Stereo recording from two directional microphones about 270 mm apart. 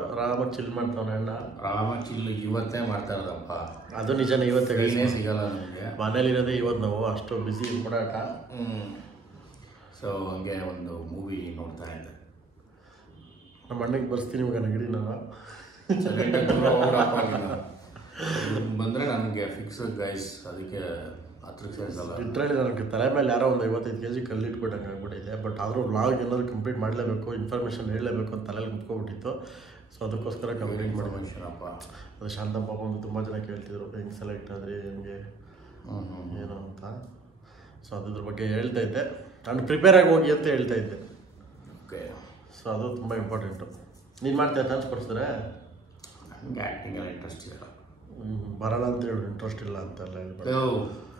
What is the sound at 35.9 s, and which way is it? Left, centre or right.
A man's voice, centre.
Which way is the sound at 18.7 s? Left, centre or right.
Centre.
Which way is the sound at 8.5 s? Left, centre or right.
Centre.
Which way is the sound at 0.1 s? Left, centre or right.
Centre.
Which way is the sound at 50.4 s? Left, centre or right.
Centre.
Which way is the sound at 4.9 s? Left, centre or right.
Centre.